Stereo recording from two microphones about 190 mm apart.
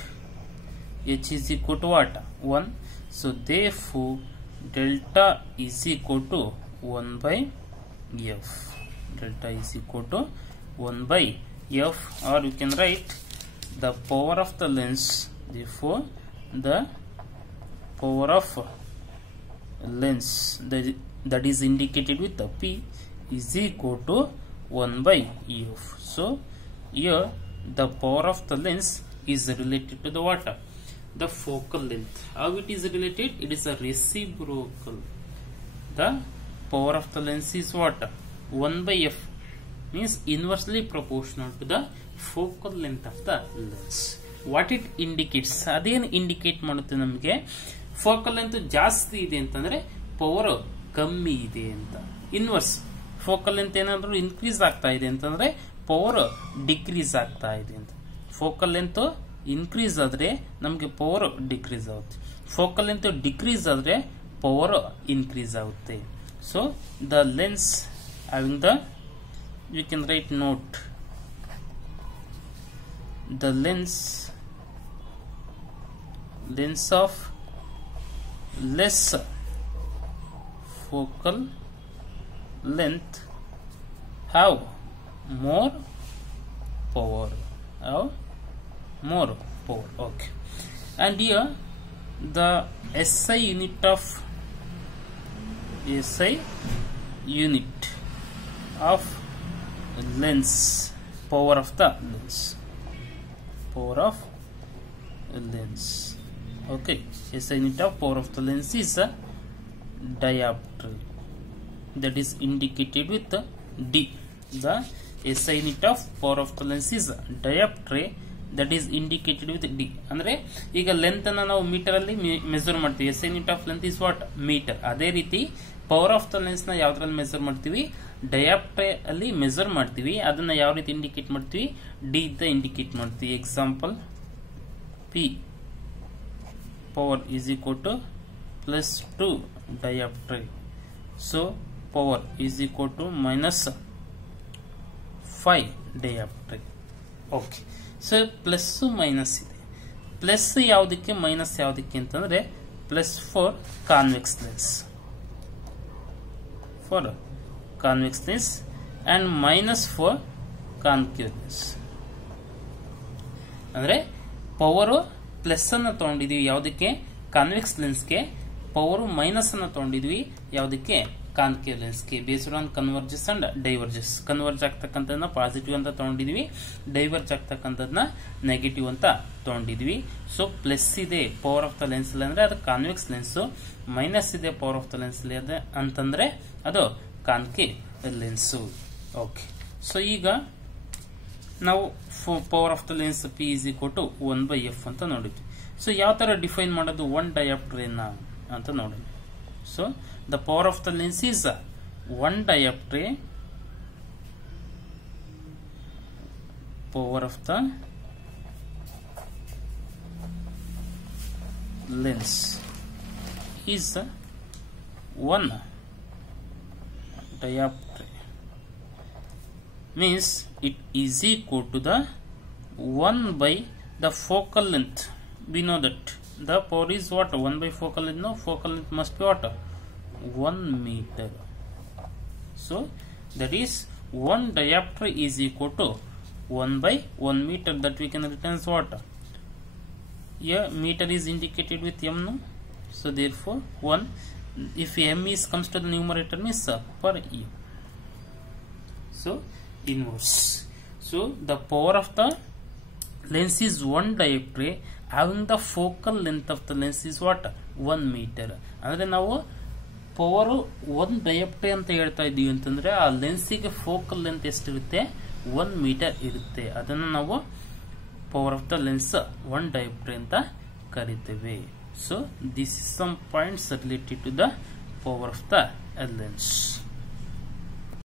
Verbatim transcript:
H is equal to what? one. So therefore delta is equal to one by F. Delta is equal to one by F, or you can write the power of the lens. Therefore the power of lens that, that is indicated with the P is equal to one by F. So here the power of the lens is related to the what? The focal length. How it is related? It is a reciprocal. The power of the lens is what? one by F, means inversely proportional to the focal length of the lens. What it indicates? Adenu indicate madutte namage focal length ಜಾಸ್ತಿ ಇದೆ ಅಂತಂದ್ರೆ power ಕಮ್ಮಿ ಇದೆ ಅಂತ. Inverse focal length ಏನಾದರೂ increase ಆಗ್ತಾ ಇದೆ ಅಂತಂದ್ರೆ ಪವರ್ ಡಿಕ್ರೀಸ್ ಆಗ್ತಾ ಇದೆ ಅಂತ. focal length ಇನ್ಕ್ರೀಸ್ ಆದ್ರೆ ನಮಗೆ ಪವರ್ ಡಿಕ್ರೀಸ್ ಆಗುತ್ತೆ. focal length ಡಿಕ್ರೀಸ್ ಆದ್ರೆ ಪವರ್ ಇನ್ಕ್ರೀಸ್ ಆಗುತ್ತೆ. So the lens having the, you can write note, the lens lens of less focal length have more power, have more power. Okay, and here the S I unit of S I unit of lens, power of the lens, power of lens. Okay, S I unit of power of the lens is a dioptry, that is indicated with the D. The S I unit of power of the lens is dioptry, that is indicated with D. ಅಂದ್ರೆ ಈಗ length ಅನ್ನು ನಾವು metre ಅಲ್ಲಿ measure ಮಾಡ್ತೀವಿ. S I unit of length is what? Metre. ಅದೇ ರೀತಿ power of the lens ನ ಯಾವ್ದ್ರಲ್ಲಿ ಮೆಜರ್ ಮಾಡ್ತೀವಿ? ಡಯಾಪ್ಟ್ರಿ ಅಲ್ಲಿ ಮೆಜರ್ ಮಾಡ್ತೀವಿ. ಅದನ್ನ ಯಾವ ರೀತಿ ಇಂಡಿಕೇಟ್ ಮಾಡ್ತೀವಿ? ಡಿ ಅಂತ ಇಂಡಿಕೇಟ್ ಮಾಡ್ತೀವಿ. Example, P power is equal to plus two dioptry. So power is equal to minus five dioptry. Okay, so plus minus ಇದೆ. ಪ್ಲಸ್ ಯಾವುದಕ್ಕೆ ಮೈನಸ್ ಯಾವುದಕ್ಕೆ ಅಂತಂದ್ರೆ plus for convex lens, for convex lens, and minus for concave lens. ಅಂದ್ರೆ power plus ಅನ್ನು ತಗೊಂಡಿದ್ವಿ ಯಾವುದಕ್ಕೆ? Convex ಲೆನ್ಸ್ಗೆ. Power minus ಅನ್ನು ತಗೊಂಡಿದ್ವಿ ಯಾವುದಕ್ಕೆ? Concave ಲೆನ್ಸ್ಗೆ. Based on converges and ಡೈವರ್ಜಸ್. Converge ಆಗ್ತಕ್ಕಂಥದನ್ನ positive ಅಂತ ತಗೊಂಡಿದ್ವಿ, ಡೈವರ್ಜ್ ಆಗ್ತಕ್ಕಂಥದನ್ನ ನೆಗೆಟಿವ್ ಅಂತ ತಗೊಂಡಿದ್ವಿ. ಸೊ ಪ್ಲಸ್ ಇದೆ ಪವರ್ ಆಫ್ ದ ಲೆನ್ಸ್ ಅಂದ್ರೆ ಅದು ಕಾನ್ವೆಕ್ಸ್ ಲೆನ್ಸ್, ಮೈನಸ್ ಇದೆ ಪವರ್ ಆಫ್ ದ ಲೆನ್ಸ್ ಅಂತಂದ್ರೆ ಅದು ಕಾನ್ಕೇವ್ ಲೆನ್ಸ್. ಓಕೆ, ಸೊ ಈಗ ನಾವು power of the lens P is equal to one by F ಅಂತ ನೋಡಿದ್ವಿ. ಸೊ ಯಾವ ತರ ಡಿಫೈನ್ ಮಾಡೋದು ಒನ್ ಡಯಾಪ್ಟ್ರಿನ ಅಂತ ನೋಡೋಣ. So the power of the lens is one dioptry, power of the lens is one dioptry, means it is equal to the one by the focal length. We know that the power is what? one by focal length. No, focal length must be what? one meter. So that is one dioptry is equal to one by one meter. That we can write as what? Here meter is indicated with m, no? So therefore one, if m is comes to the numerator, means per e. So inverse. So the power of the lens is one dioptry, having the focal length of the lens is what? one meter. ಅಂದ್ರೆ ನಾವು power one ಡಯಾಪ್ಟ್ರಿ ಅಂತ ಹೇಳ್ತಾ ಇದೀವಿ ಅಂತಂದ್ರೆ ಆ ಲೆನ್ಸಿಗೆ focal length ಎಷ್ಟಿರುತ್ತೆ? One metre ಇರುತ್ತೆ. ಅದನ್ನು ನಾವು power of the lens one ಡಯಾಪ್ಟ್ರಿ ಅಂತ ಕರಿತೇವೆ. So this is some points related to the power of the lens.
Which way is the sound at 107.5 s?
15° left (ahead or behind).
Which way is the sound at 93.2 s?
15° left (ahead or behind).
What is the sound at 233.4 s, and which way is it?
Speech, 15° left (ahead or behind).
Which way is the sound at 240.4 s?
15° left (ahead or behind).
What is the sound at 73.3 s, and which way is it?
Speech, 15° left (ahead or behind).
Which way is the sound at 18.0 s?
20° left (ahead or behind).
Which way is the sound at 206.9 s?
20° left (ahead or behind).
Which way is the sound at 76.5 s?
20° left (ahead or behind).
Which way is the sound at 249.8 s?
15° left (ahead or behind).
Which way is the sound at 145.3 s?
15° left (ahead or behind).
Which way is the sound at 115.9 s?
15° left (ahead or behind).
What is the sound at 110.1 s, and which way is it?
Speech, 20° left (ahead or behind).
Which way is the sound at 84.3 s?
20° left (ahead or behind).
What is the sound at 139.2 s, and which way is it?
A woman's voice, 15° left (ahead or behind).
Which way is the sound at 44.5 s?
5° left (ahead or behind).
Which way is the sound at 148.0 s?
15° left (ahead or behind).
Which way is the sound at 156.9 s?
15° left (ahead or behind).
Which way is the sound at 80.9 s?
20° left (ahead or behind).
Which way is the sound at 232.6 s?
15° left (ahead or behind).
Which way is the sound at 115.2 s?
15° left (ahead or behind).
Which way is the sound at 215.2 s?
20° left (ahead or behind).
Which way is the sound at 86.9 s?
20° left (ahead or behind).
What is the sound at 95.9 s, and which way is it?
Speech, 15° left (ahead or behind).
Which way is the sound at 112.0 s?
20° left (ahead or behind).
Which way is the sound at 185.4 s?
10° left (ahead or behind).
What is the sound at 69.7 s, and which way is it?
Speech, 15° left (ahead or behind).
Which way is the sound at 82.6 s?
20° left (ahead or behind).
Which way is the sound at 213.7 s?
15° left (ahead or behind).